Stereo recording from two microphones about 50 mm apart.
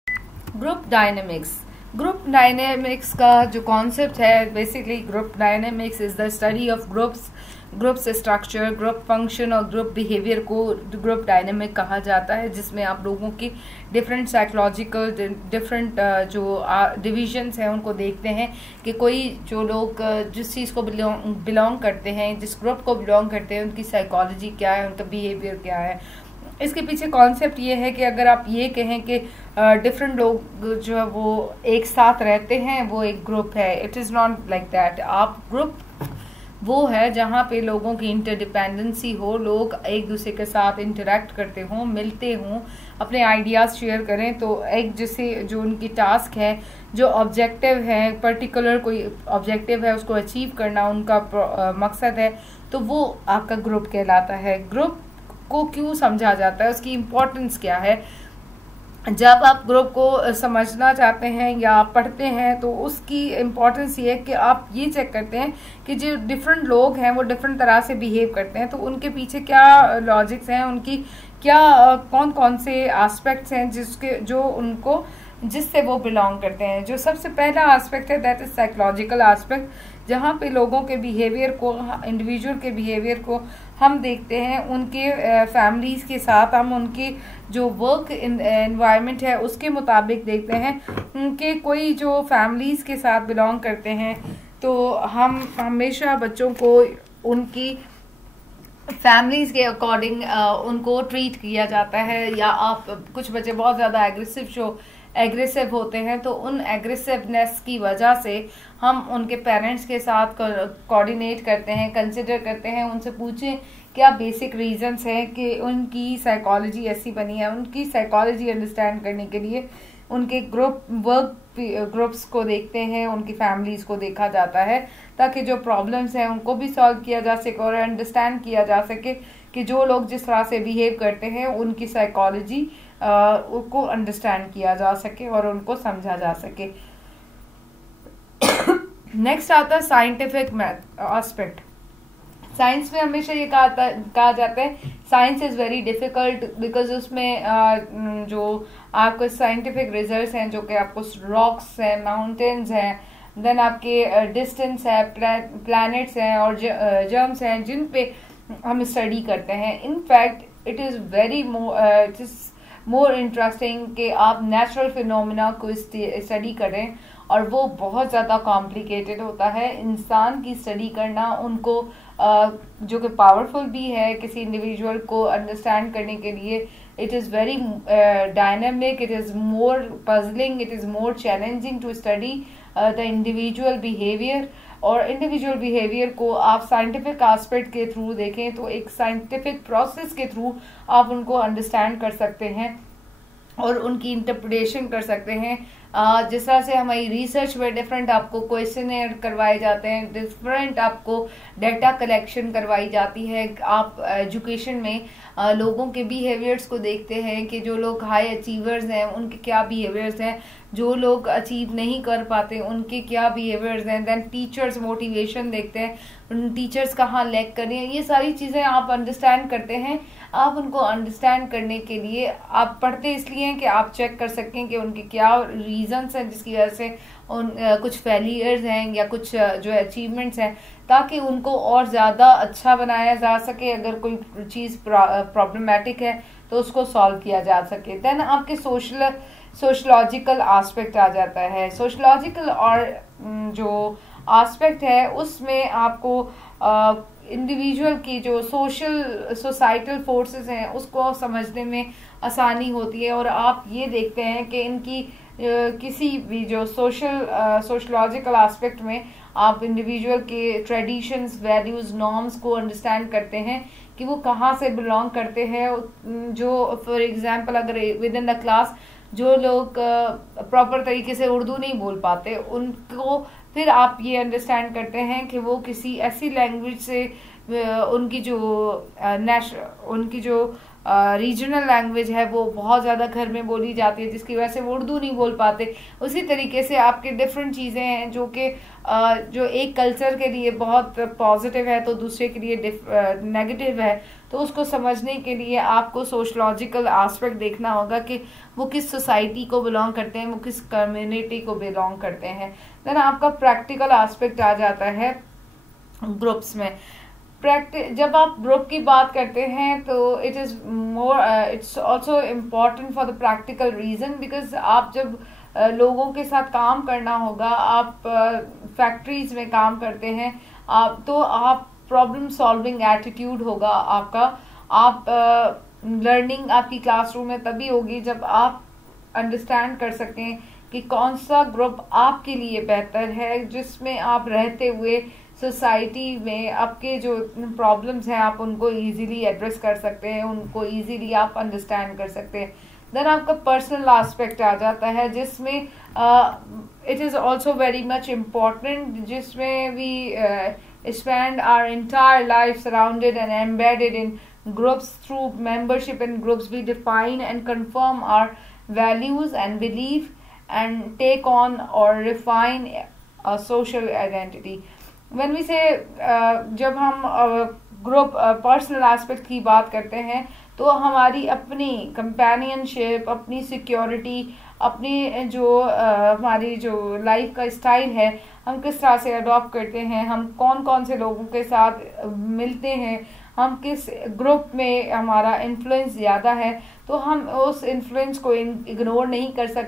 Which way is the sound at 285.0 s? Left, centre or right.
Centre.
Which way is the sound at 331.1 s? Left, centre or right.
Centre.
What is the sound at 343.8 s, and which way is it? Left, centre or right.
A woman's voice, centre.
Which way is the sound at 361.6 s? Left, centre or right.
Centre.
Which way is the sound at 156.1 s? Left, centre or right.
Centre.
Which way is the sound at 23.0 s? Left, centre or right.
Centre.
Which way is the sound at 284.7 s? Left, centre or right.
Centre.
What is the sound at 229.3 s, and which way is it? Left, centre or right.
A woman's voice, centre.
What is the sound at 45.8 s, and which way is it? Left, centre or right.
Speech, centre.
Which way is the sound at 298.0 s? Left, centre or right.
Centre.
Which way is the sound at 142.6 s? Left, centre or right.
Centre.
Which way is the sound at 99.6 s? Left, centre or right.
Centre.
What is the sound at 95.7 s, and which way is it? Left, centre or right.
Speech, centre.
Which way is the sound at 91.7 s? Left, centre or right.
Centre.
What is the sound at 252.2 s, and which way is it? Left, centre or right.
A woman's voice, centre.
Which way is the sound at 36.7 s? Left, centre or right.
Centre.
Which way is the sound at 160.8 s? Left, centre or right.
Centre.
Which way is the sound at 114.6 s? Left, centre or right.
Centre.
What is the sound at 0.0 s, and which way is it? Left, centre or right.
A woman's voice, centre.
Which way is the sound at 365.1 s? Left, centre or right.
Centre.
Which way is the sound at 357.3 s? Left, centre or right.
Centre.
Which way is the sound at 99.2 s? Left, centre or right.
Left.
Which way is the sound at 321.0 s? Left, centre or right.
Centre.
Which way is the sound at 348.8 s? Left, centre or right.
Centre.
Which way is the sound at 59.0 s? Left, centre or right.
Centre.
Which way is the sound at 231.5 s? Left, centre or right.
Centre.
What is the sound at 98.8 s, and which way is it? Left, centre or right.
A woman's voice, left.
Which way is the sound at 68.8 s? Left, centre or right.
Centre.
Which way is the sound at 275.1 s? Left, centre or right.
Centre.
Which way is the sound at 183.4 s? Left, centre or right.
Centre.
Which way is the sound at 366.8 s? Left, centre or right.
Centre.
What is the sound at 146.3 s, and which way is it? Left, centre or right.
A woman's voice, centre.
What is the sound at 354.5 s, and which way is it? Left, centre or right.
A woman's voice, centre.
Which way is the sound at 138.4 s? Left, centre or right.
Centre.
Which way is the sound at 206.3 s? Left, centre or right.
Centre.